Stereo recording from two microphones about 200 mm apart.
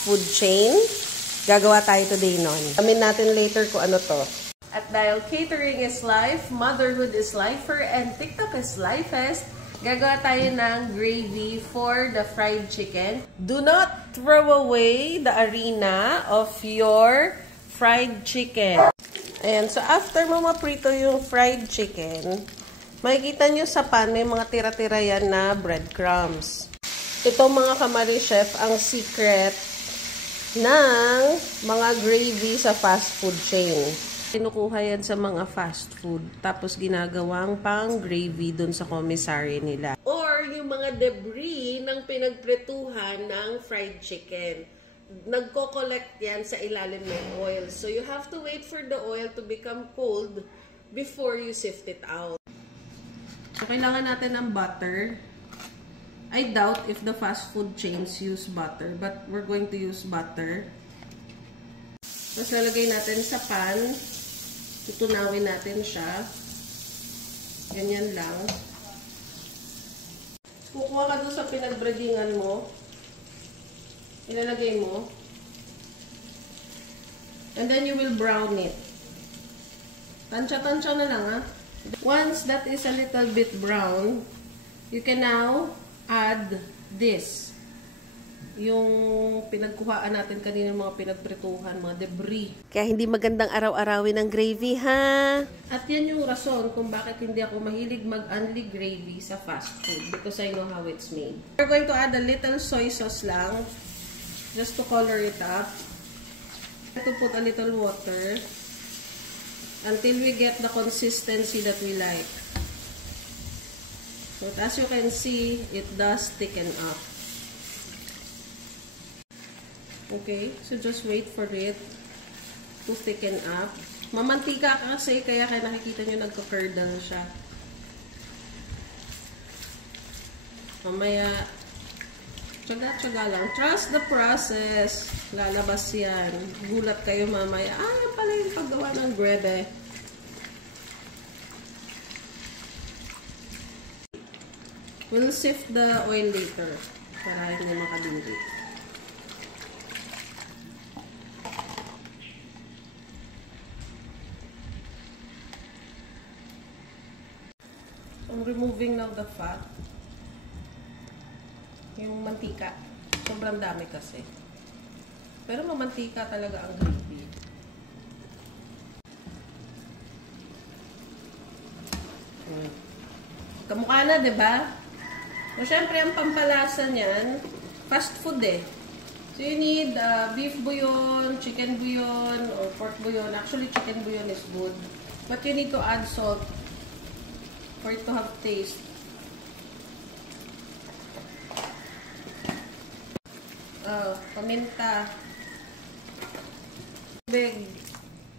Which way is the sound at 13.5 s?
15° left (ahead or behind).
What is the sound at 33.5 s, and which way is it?
Speech, 20° left (ahead or behind).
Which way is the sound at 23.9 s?
5° left (ahead or behind).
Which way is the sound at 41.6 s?
15° right (ahead or behind).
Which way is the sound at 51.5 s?
15° right (ahead or behind).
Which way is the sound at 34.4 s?
5° left (ahead or behind).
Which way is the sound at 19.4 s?
15° right (ahead or behind).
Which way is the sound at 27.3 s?
15° right (ahead or behind).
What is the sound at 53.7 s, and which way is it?
Speech, 65° right (ahead or behind).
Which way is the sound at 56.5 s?
60° right (ahead or behind).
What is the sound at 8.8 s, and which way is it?
A woman's voice, 15° right (ahead or behind).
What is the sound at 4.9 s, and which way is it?
A woman's voice, 10° right (ahead or behind).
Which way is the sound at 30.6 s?
15° right (ahead or behind).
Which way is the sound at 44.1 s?
15° right (ahead or behind).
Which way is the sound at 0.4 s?
10° left (ahead or behind).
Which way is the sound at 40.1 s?
15° right (ahead or behind).